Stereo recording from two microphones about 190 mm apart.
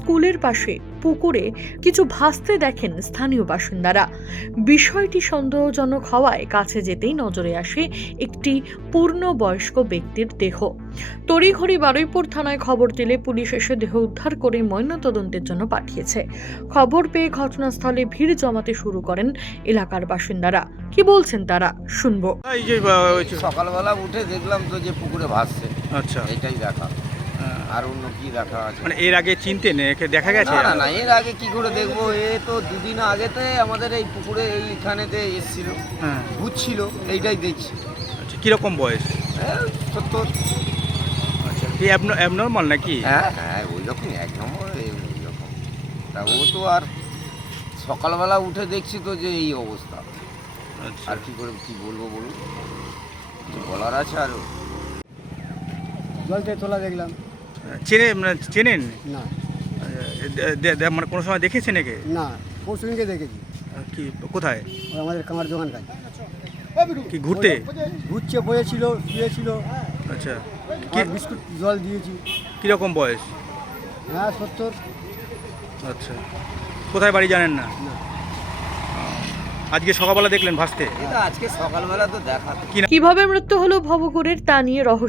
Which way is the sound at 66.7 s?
5° left (ahead or behind).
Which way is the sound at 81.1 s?
35° right (ahead or behind).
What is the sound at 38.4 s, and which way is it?
Speech, 5° left (ahead or behind).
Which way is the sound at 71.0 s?
5° left (ahead or behind).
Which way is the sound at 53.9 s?
5° left (ahead or behind).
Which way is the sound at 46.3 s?
Centre (ahead or behind).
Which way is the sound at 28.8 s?
5° left (ahead or behind).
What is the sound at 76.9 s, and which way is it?
Speech, centre (ahead or behind).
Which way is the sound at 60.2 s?
5° left (ahead or behind).